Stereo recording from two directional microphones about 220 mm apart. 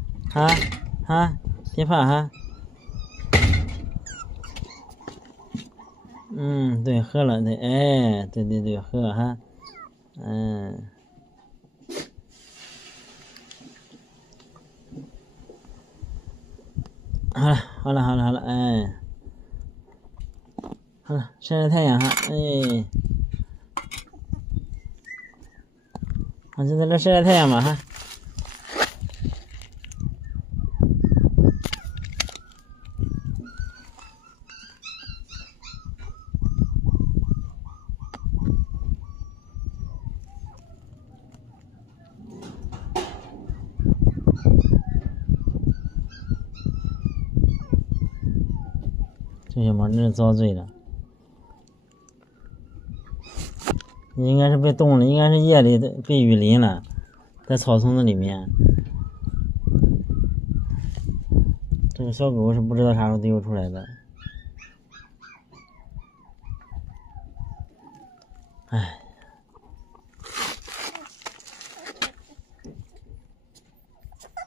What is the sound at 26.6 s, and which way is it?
Speech, 15° right (ahead or behind).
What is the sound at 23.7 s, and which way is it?
Dishes, 30° left (ahead or behind).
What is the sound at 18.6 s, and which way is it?
Speech, 5° right (ahead or behind).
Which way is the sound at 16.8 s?
Centre (ahead or behind).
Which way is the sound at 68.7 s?
Centre (ahead or behind).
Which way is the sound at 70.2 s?
15° left (ahead or behind).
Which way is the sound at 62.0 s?
10° right (ahead or behind).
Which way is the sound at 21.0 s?
15° right (ahead or behind).